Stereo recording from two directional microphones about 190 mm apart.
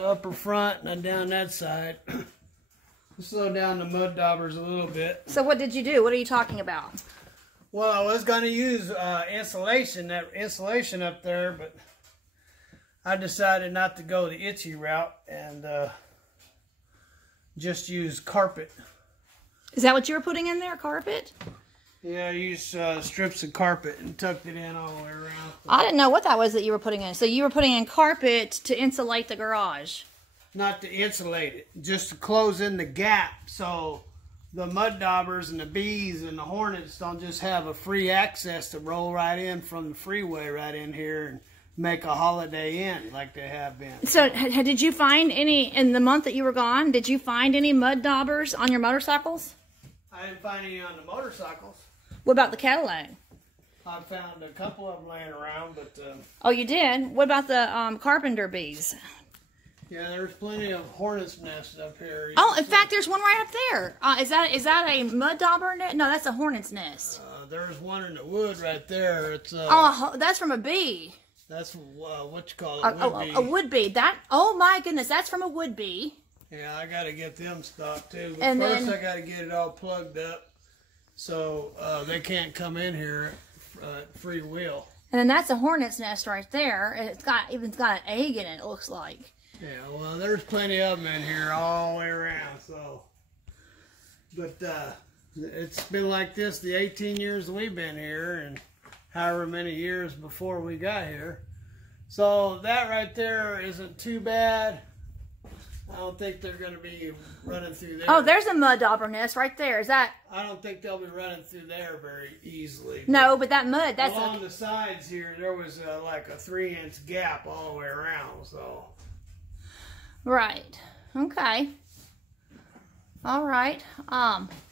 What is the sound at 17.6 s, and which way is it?
Speech, 15° right (ahead or behind).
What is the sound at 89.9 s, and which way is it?
Speech, 60° right (ahead or behind).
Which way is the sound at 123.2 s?
Centre (ahead or behind).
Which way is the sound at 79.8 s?
55° right (ahead or behind).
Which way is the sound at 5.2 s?
5° right (ahead or behind).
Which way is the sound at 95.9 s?
55° left (ahead or behind).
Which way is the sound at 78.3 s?
10° right (ahead or behind).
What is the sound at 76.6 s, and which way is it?
Speech, 45° right (ahead or behind).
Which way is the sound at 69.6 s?
10° right (ahead or behind).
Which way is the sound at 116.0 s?
55° right (ahead or behind).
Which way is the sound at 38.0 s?
15° left (ahead or behind).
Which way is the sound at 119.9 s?
Centre (ahead or behind).